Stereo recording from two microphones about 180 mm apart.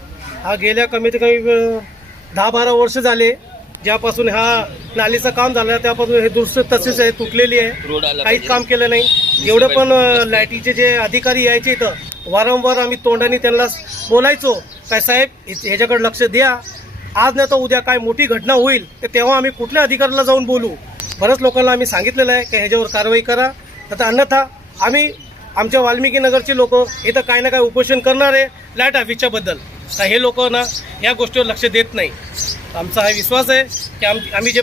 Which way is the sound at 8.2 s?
10° right (ahead or behind).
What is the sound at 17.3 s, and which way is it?
Speech, 15° right (ahead or behind).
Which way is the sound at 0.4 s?
10° right (ahead or behind).